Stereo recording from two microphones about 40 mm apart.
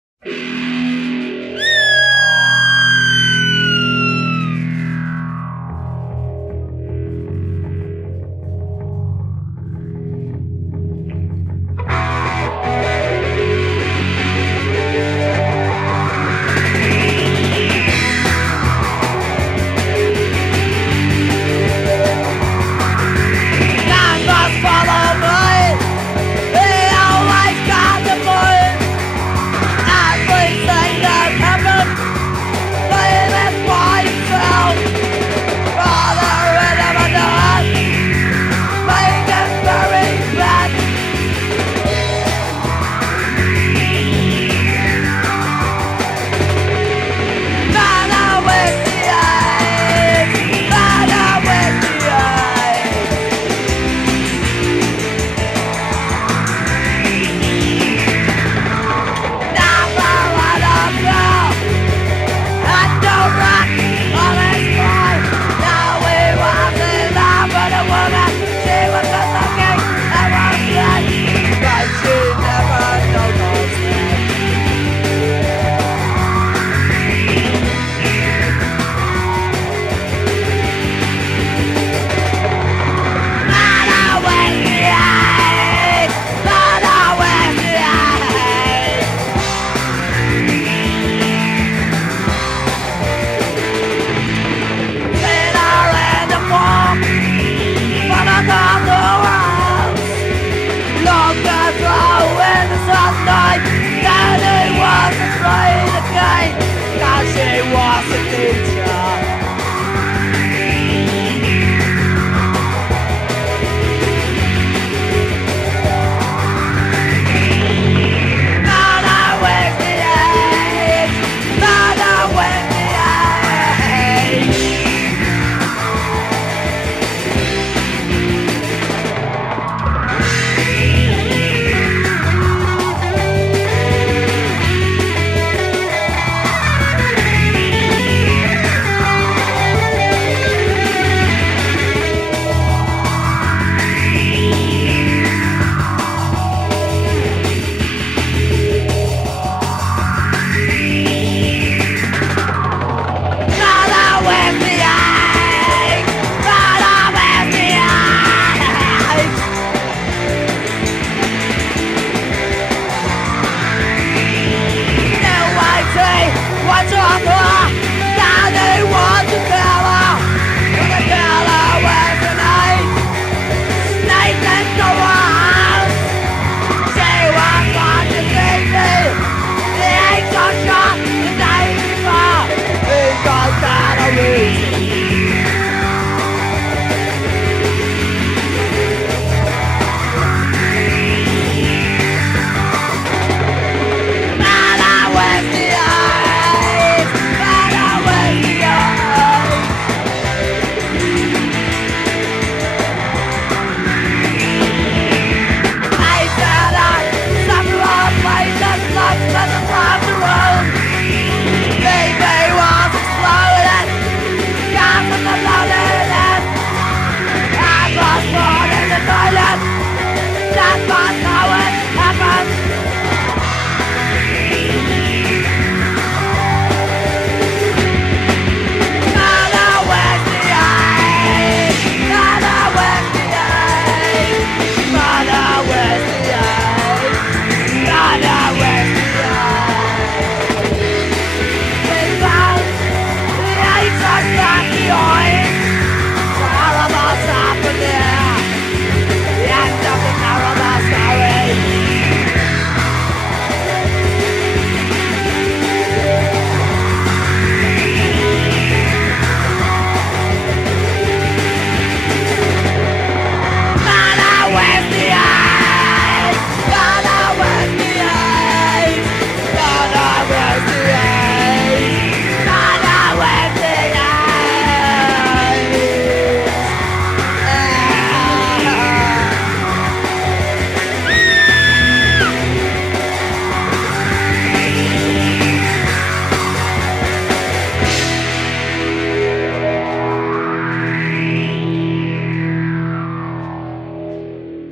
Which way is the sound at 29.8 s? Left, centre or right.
Centre.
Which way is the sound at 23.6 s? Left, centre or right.
Centre.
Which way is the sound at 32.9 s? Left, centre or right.
Centre.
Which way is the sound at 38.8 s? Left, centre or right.
Centre.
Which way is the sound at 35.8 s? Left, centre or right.
Centre.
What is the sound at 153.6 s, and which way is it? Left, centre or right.
Music, centre.